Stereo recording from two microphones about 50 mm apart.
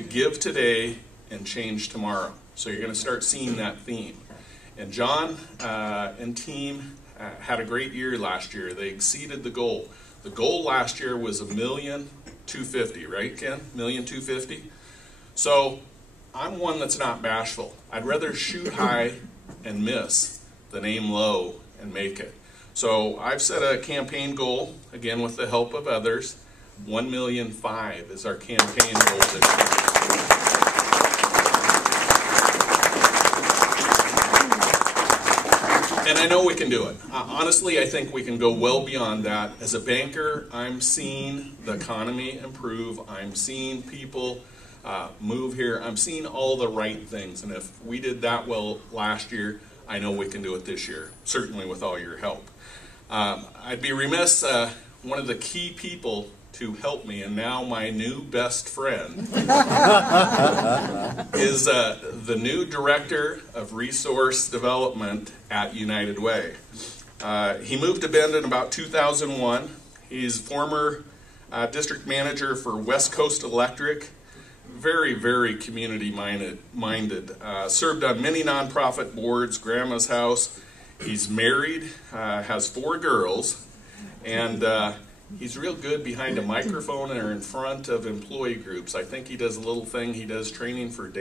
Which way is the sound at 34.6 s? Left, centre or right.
Left.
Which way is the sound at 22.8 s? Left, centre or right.
Centre.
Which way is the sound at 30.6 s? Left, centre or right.
Centre.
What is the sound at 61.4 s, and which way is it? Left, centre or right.
Speech, centre.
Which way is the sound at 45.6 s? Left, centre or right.
Centre.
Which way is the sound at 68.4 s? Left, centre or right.
Centre.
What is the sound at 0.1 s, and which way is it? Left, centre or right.
A man's voice, centre.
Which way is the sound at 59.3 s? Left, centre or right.
Left.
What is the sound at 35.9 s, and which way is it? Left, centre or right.
A man's voice, centre.